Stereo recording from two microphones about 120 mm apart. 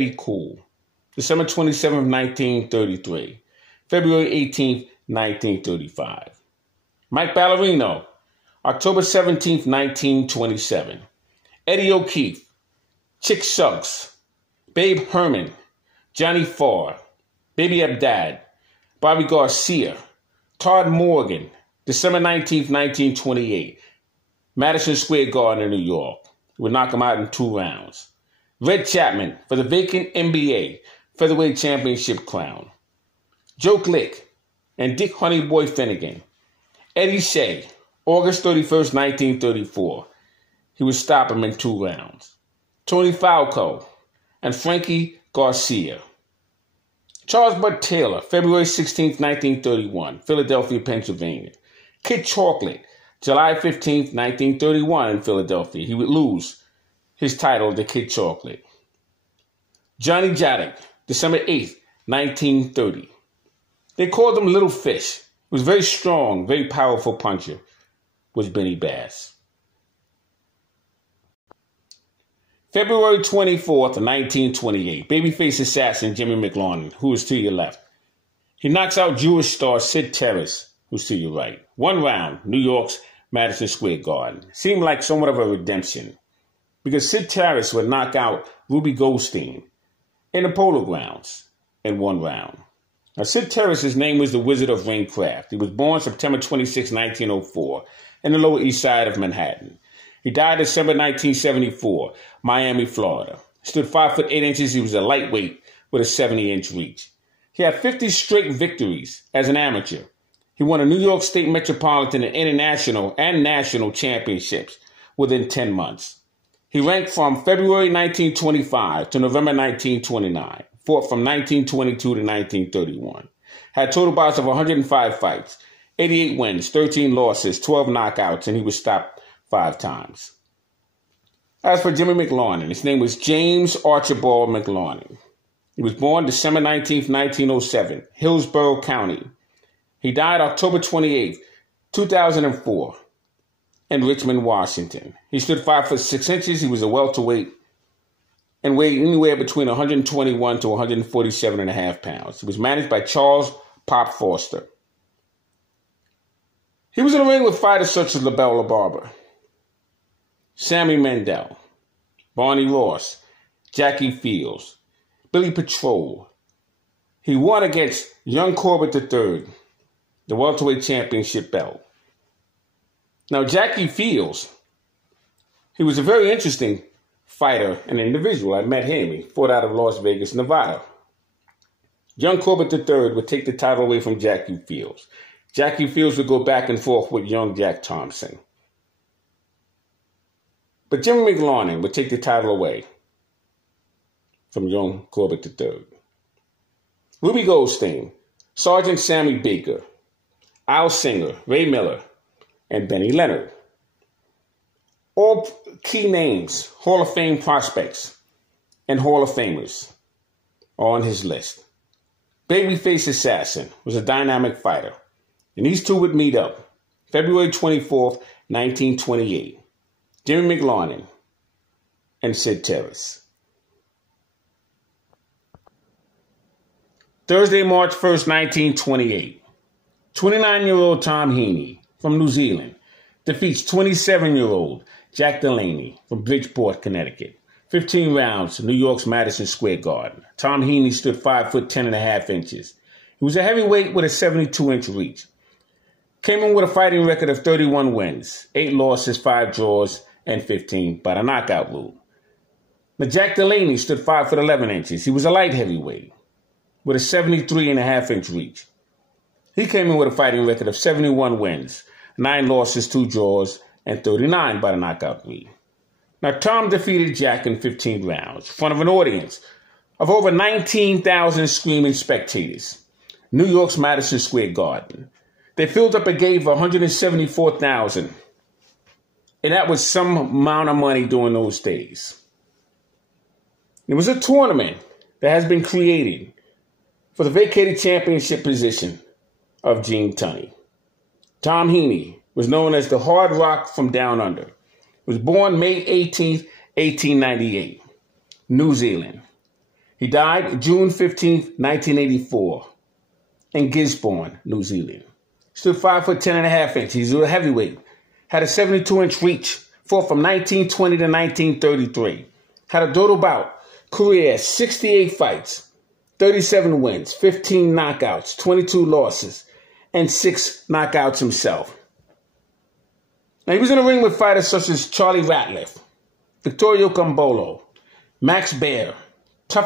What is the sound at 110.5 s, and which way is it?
Speech, 40° right (ahead or behind).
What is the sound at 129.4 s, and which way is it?
Speech, 35° right (ahead or behind).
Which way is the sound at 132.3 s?
55° right (ahead or behind).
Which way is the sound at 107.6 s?
35° right (ahead or behind).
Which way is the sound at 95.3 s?
35° right (ahead or behind).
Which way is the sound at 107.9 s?
45° right (ahead or behind).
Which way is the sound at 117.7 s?
45° right (ahead or behind).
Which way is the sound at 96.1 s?
55° right (ahead or behind).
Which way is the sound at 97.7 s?
35° right (ahead or behind).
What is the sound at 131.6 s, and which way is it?
A man's voice, 30° right (ahead or behind).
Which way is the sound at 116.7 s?
45° right (ahead or behind).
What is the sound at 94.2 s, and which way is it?
Speech, 70° right (ahead or behind).